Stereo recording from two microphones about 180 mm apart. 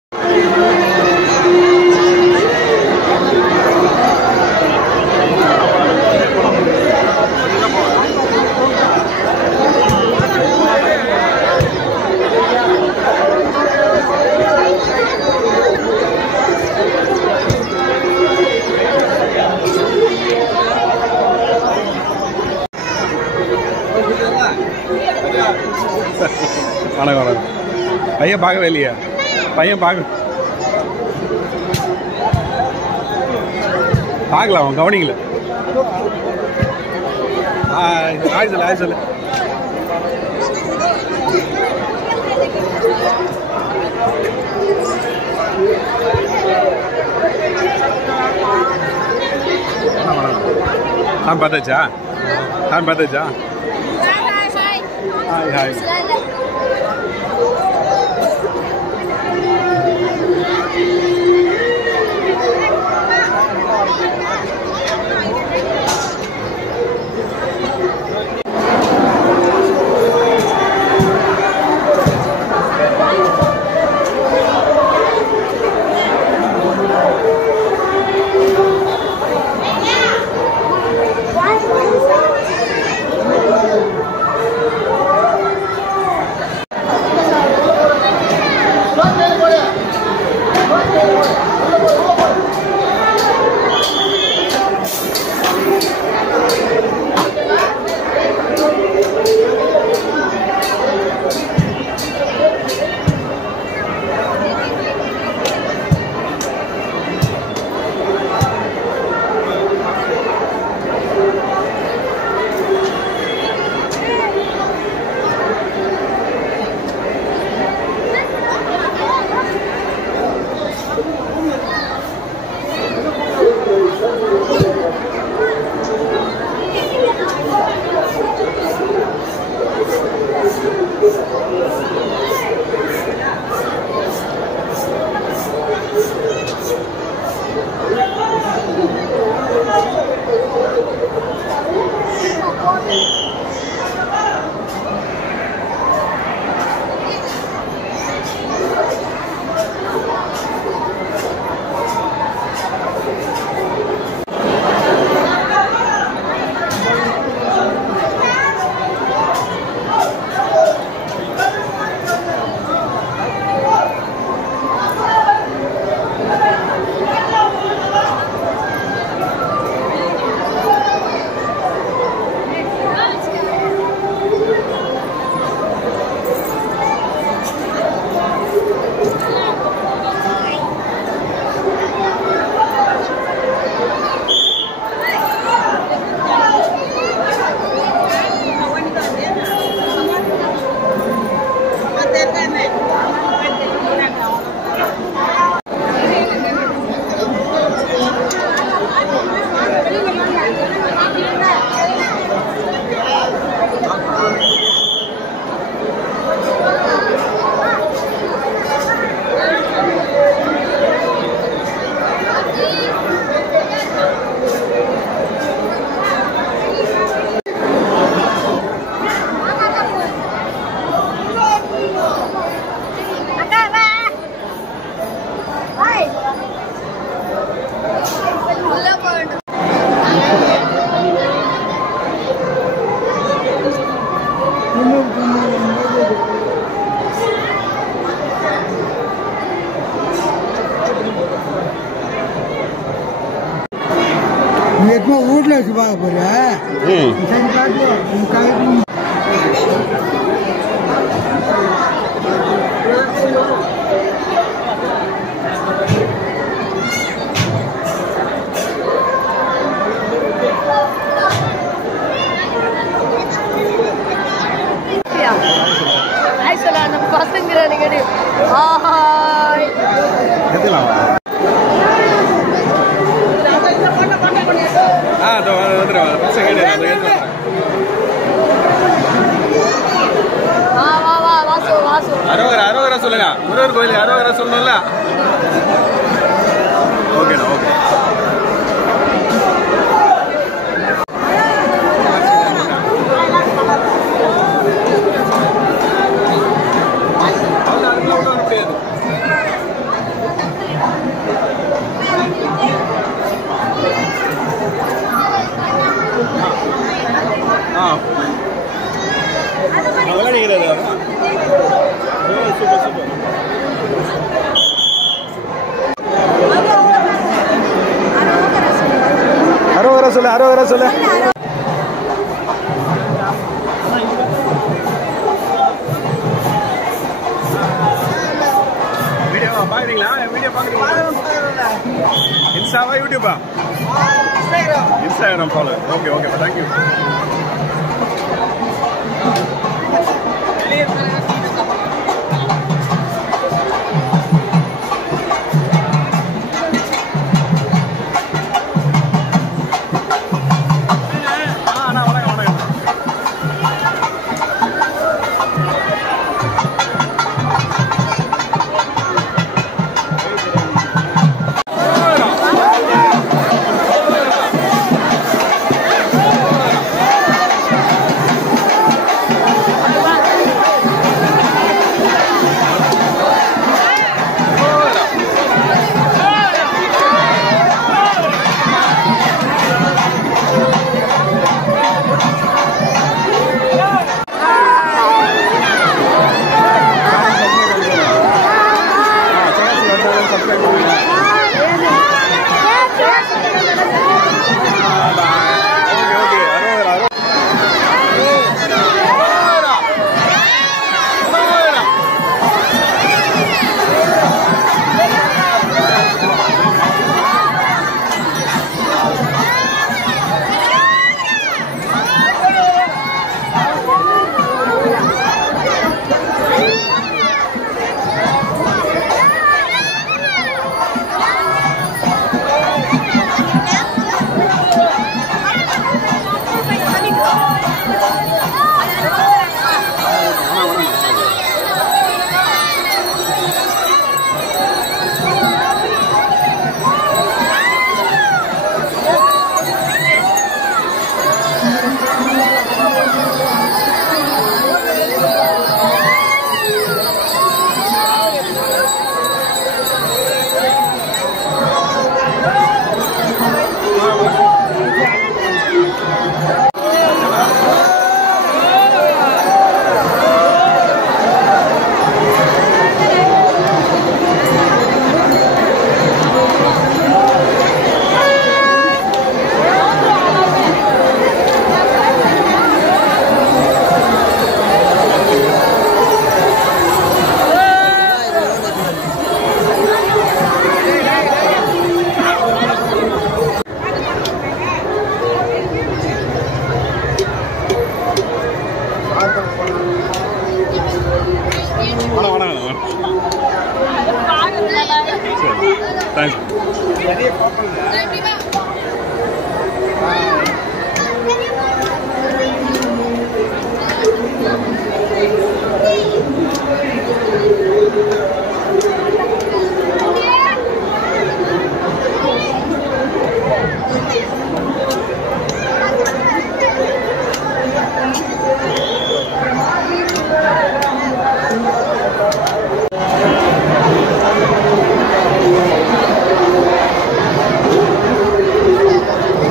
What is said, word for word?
வணக்கம் வணக்கம். பையன் பார்க்கவே இல்லையா? பையன் பார்க்க பார்க்கலாம், அவன் கவனிக்கல. ஆய் சொல்லு ஆய் சொல்லு. சாமி பார்த்தாச்சா? சாமி பார்த்தாச்சா? Hi hi. ఎక్కువ ఊర్లో బాగా Ah, no, no, no, no, no, no, no, no, no, no, அரோகரா அரோகரா சொல்லுங்க. முருகர் கோயில் அரோகரா சொல்லணும்ல. ஓகேண்ணா ஓகே. அரோகரா சொல்லு அரோகரா சொல்லு. வீடியோ பாக்குறீங்களா? வீடியோ பாக்குறீங்களா? இன்ஸ்டாவா யூடியூபா? Instagram. Instagram follow. Okay okay thank you.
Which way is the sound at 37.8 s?
Centre (ahead or behind).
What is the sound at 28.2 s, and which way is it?
Speech, 10° right (ahead or behind).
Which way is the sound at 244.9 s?
60° left (ahead or behind).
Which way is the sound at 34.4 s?
10° right (ahead or behind).